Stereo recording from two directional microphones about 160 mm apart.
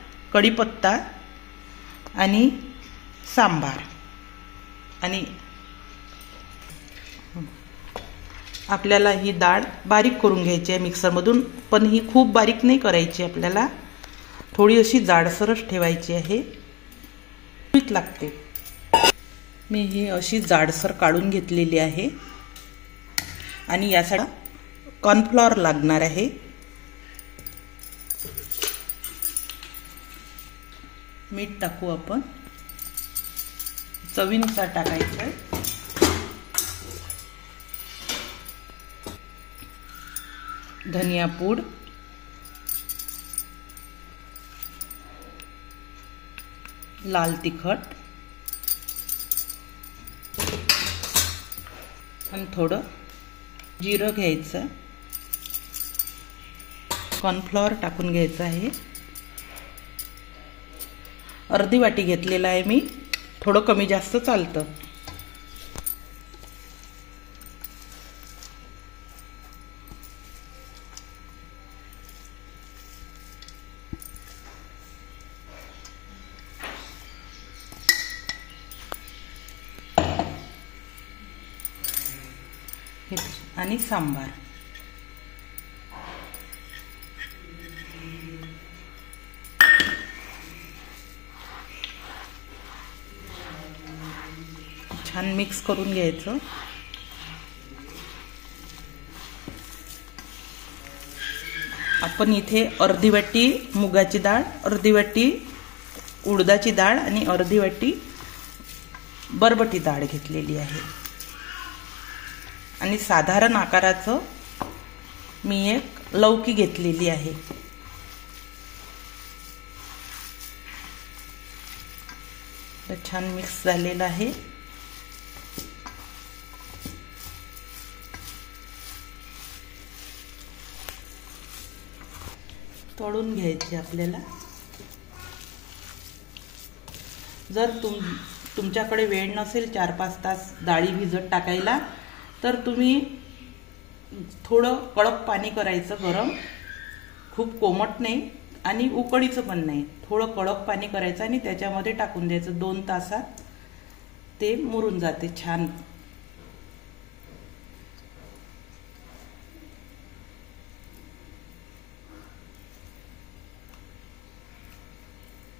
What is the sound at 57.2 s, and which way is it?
Speech, 40° left (ahead or behind).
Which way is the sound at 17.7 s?
25° left (ahead or behind).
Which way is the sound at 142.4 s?
35° right (ahead or behind).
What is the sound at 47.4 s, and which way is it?
Speech, 45° left (ahead or behind).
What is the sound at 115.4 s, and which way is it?
A woman's voice, 25° left (ahead or behind).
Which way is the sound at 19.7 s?
40° left (ahead or behind).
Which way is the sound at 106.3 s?
35° left (ahead or behind).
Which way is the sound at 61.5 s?
30° left (ahead or behind).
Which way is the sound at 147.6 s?
30° right (ahead or behind).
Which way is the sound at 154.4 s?
30° right (ahead or behind).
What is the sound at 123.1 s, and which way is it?
A woman's voice, 30° left (ahead or behind).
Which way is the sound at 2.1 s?
10° left (ahead or behind).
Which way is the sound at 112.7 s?
30° left (ahead or behind).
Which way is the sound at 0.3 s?
10° left (ahead or behind).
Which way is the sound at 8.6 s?
20° left (ahead or behind).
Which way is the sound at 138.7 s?
30° right (ahead or behind).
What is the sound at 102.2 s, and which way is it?
Speech, 35° left (ahead or behind).